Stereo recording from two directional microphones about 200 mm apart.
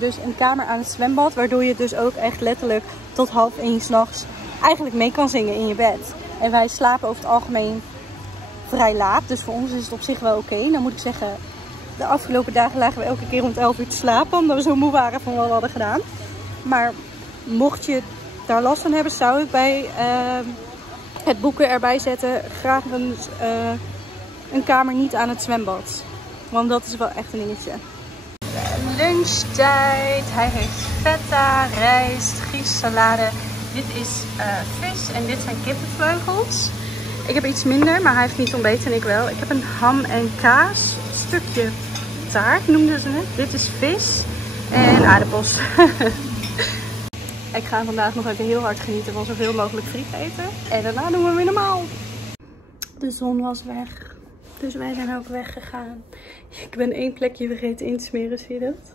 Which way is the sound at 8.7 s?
15° right (ahead or behind).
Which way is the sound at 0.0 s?
20° right (ahead or behind).